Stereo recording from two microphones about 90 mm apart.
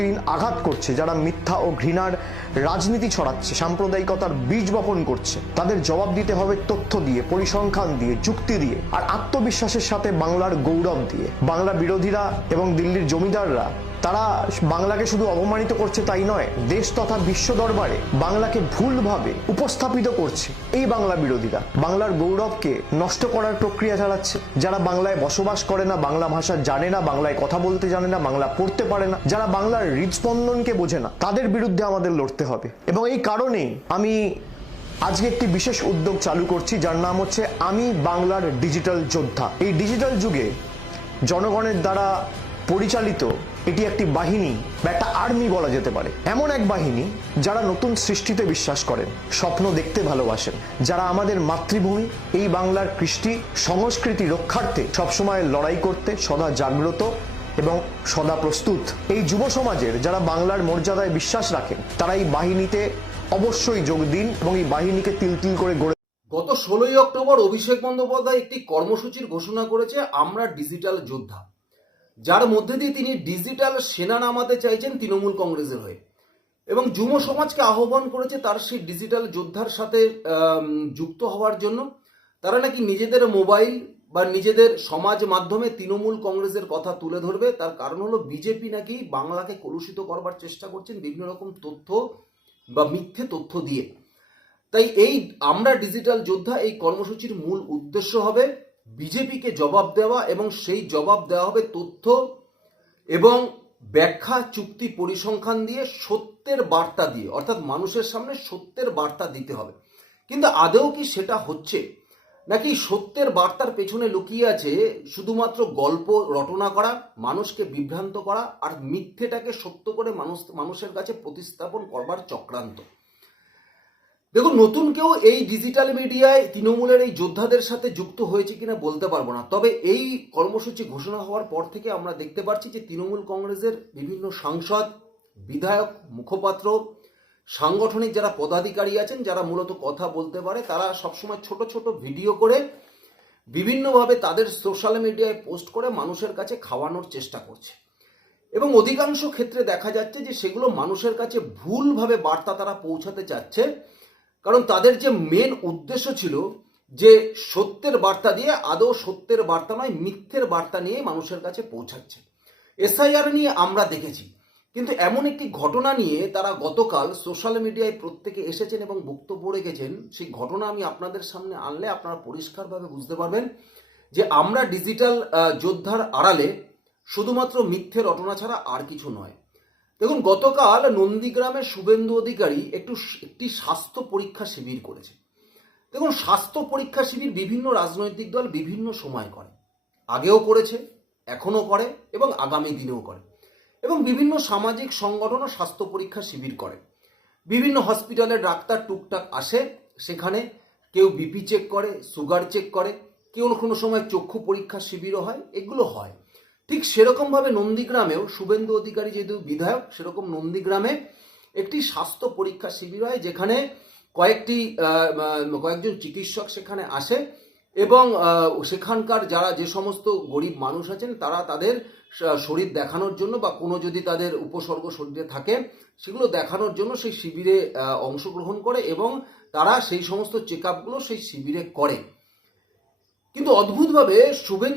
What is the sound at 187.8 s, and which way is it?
Speech, 55° right (ahead or behind).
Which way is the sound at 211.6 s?
50° right (ahead or behind).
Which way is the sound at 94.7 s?
55° right (ahead or behind).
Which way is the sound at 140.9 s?
55° right (ahead or behind).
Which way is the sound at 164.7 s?
50° right (ahead or behind).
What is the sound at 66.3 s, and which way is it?
Speech, 50° right (ahead or behind).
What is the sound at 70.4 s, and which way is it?
A man's voice, 50° right (ahead or behind).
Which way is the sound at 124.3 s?
55° right (ahead or behind).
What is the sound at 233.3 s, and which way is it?
Speech, 50° right (ahead or behind).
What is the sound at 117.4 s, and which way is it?
Speech, 55° right (ahead or behind).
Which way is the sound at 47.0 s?
Centre (ahead or behind).